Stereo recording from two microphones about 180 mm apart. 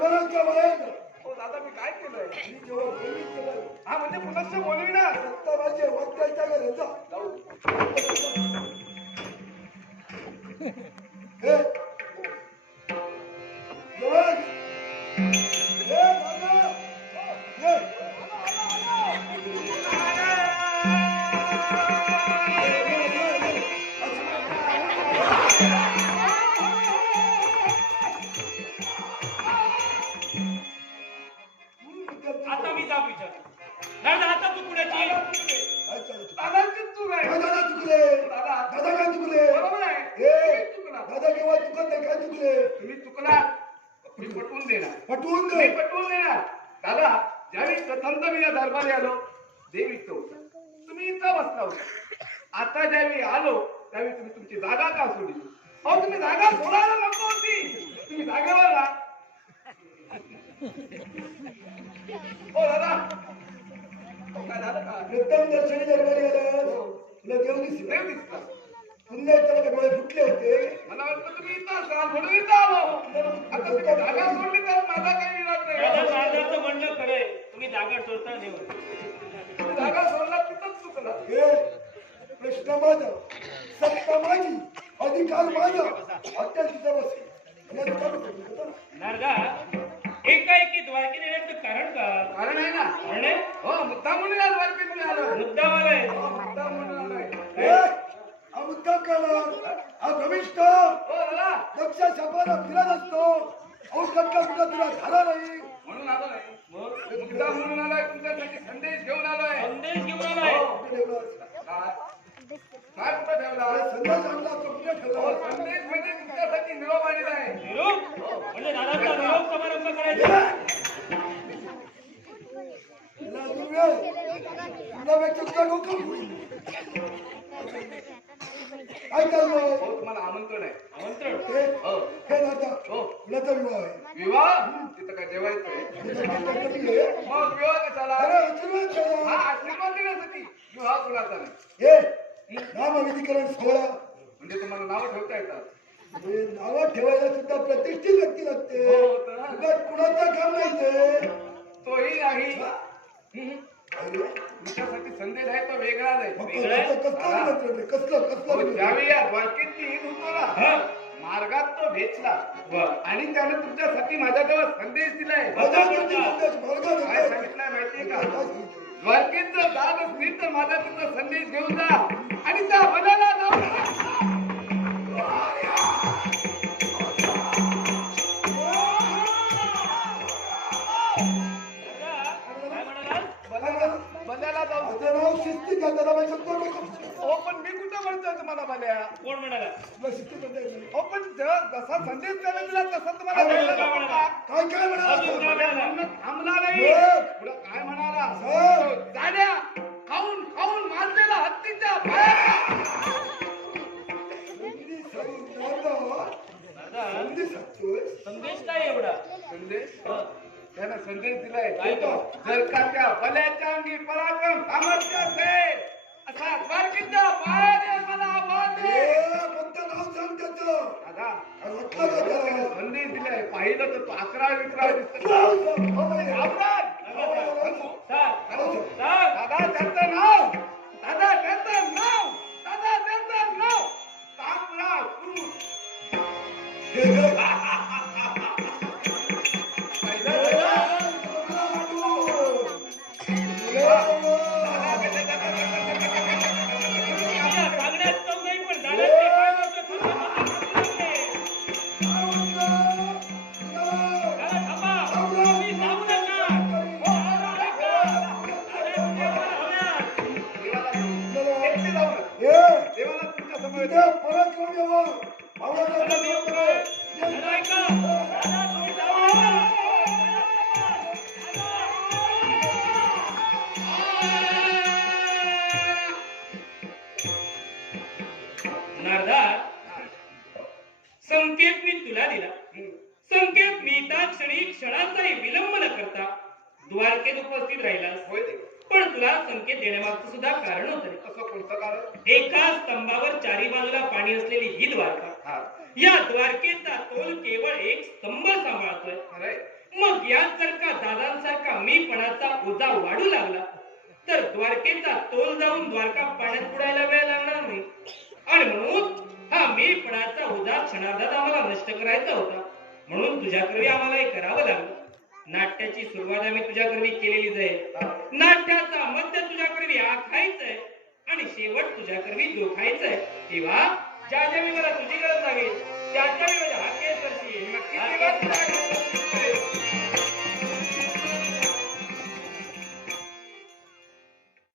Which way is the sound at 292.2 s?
50° left (ahead or behind).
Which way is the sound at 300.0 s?
50° left (ahead or behind).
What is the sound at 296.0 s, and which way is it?
A man's voice, 50° left (ahead or behind).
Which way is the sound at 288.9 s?
50° left (ahead or behind).